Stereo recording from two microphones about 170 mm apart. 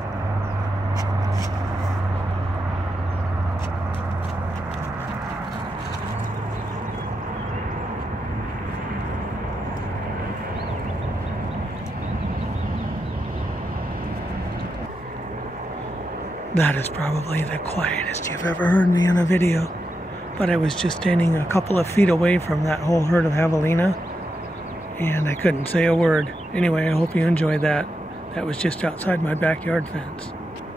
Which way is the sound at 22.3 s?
15° left (ahead or behind).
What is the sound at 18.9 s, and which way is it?
Speech, 20° left (ahead or behind).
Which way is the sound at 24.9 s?
10° left (ahead or behind).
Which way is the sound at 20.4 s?
5° left (ahead or behind).